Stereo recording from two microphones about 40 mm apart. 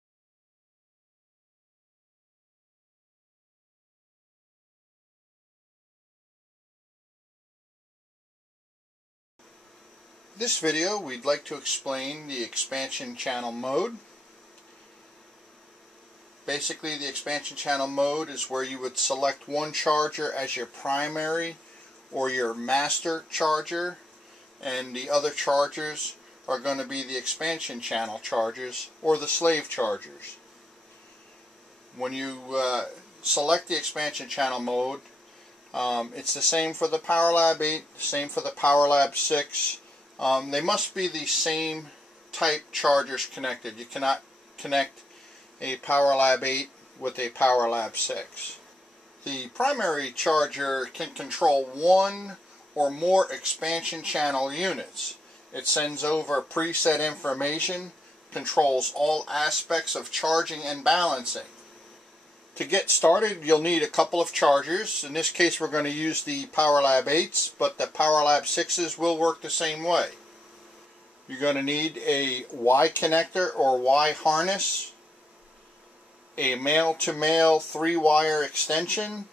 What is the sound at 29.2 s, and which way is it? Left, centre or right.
Speech, left.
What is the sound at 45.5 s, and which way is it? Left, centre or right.
Speech, left.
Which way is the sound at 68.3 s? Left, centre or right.
Left.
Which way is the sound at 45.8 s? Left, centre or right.
Left.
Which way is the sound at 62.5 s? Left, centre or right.
Left.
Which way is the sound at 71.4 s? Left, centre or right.
Left.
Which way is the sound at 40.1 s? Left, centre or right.
Centre.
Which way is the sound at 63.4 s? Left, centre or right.
Left.